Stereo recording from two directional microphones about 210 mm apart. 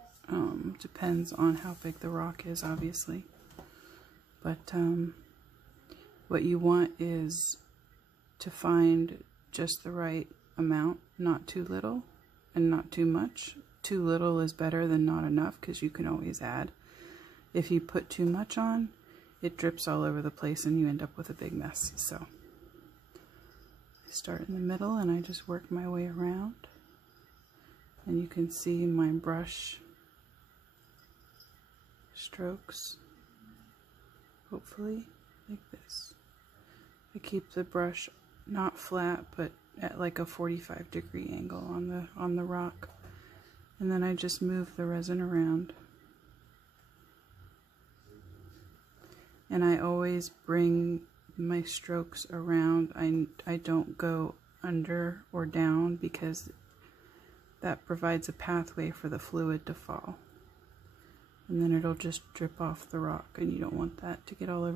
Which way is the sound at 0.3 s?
20° right (ahead or behind).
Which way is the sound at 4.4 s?
15° right (ahead or behind).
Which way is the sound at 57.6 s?
10° right (ahead or behind).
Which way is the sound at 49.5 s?
15° right (ahead or behind).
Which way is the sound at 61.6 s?
15° right (ahead or behind).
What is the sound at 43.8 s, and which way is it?
Speech, 15° right (ahead or behind).